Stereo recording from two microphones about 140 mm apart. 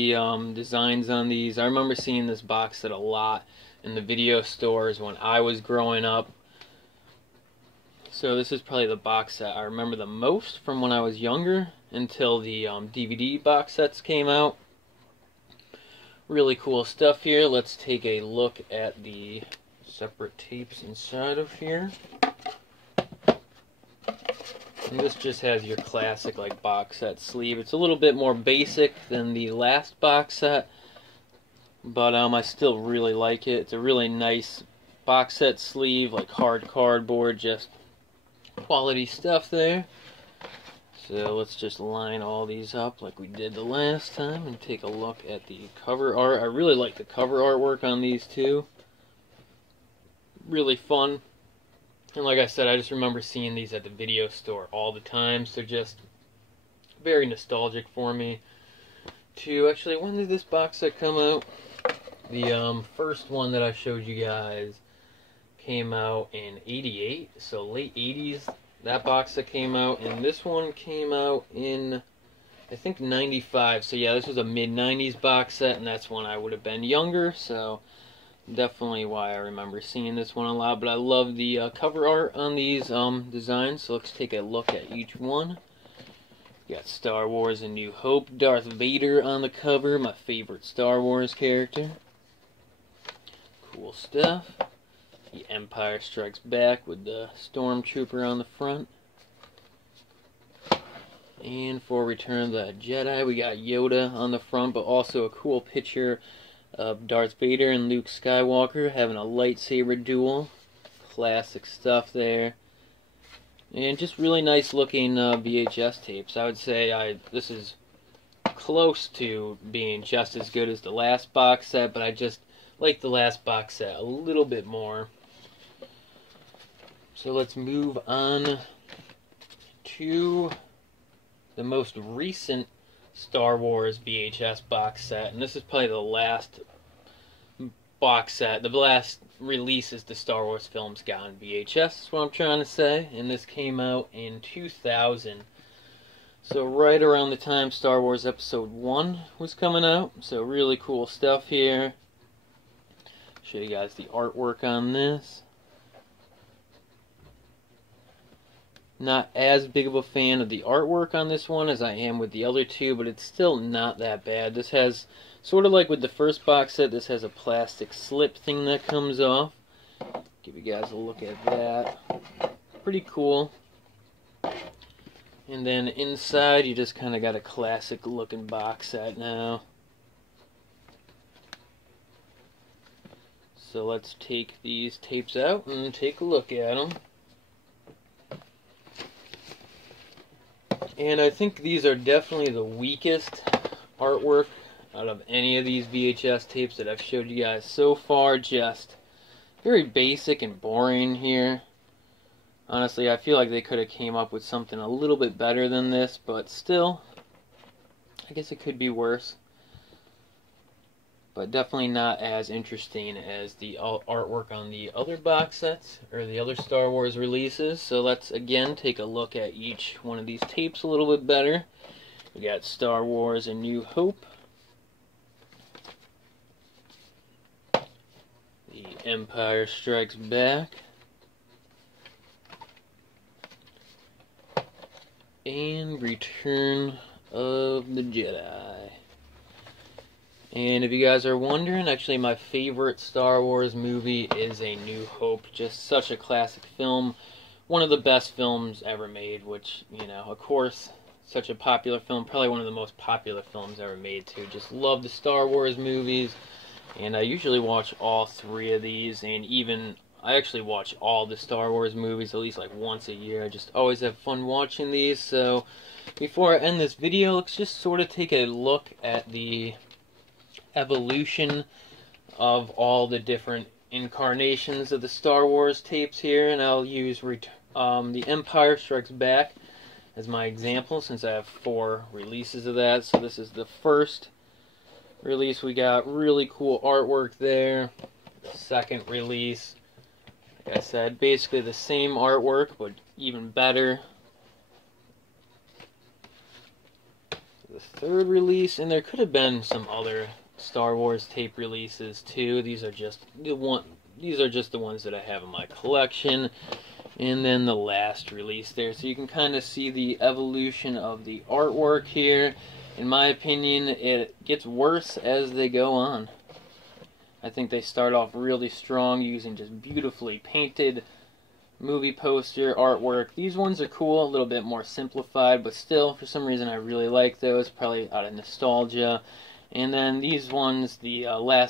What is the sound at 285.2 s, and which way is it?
Speech, 35° left (ahead or behind).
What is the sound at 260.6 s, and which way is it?
Speech, 45° left (ahead or behind).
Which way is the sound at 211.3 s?
35° left (ahead or behind).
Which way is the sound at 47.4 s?
40° left (ahead or behind).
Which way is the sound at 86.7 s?
40° left (ahead or behind).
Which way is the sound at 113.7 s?
40° left (ahead or behind).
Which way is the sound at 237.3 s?
35° left (ahead or behind).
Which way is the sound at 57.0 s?
55° left (ahead or behind).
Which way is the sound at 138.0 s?
40° left (ahead or behind).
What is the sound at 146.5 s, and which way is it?
Speech, 55° left (ahead or behind).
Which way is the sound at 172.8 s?
30° left (ahead or behind).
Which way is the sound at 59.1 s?
40° left (ahead or behind).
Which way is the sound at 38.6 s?
45° left (ahead or behind).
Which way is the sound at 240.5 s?
35° left (ahead or behind).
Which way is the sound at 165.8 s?
35° left (ahead or behind).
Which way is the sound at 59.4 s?
50° left (ahead or behind).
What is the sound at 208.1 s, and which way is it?
Speech, 30° left (ahead or behind).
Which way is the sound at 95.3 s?
40° left (ahead or behind).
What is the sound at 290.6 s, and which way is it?
Speech, 50° left (ahead or behind).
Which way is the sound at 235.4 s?
40° left (ahead or behind).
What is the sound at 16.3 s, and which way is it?
Speech, 45° left (ahead or behind).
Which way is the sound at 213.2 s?
35° left (ahead or behind).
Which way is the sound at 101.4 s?
40° left (ahead or behind).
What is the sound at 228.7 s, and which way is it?
Speech, 40° left (ahead or behind).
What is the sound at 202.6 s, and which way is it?
Speech, 30° left (ahead or behind).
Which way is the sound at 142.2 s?
40° left (ahead or behind).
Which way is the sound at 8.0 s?
40° left (ahead or behind).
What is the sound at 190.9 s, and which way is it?
Speech, 50° left (ahead or behind).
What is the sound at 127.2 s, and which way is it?
Speech, 55° left (ahead or behind).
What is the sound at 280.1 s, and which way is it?
Speech, 50° left (ahead or behind).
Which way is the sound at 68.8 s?
60° left (ahead or behind).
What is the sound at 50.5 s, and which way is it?
Speech, 45° left (ahead or behind).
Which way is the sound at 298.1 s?
55° left (ahead or behind).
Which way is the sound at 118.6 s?
45° left (ahead or behind).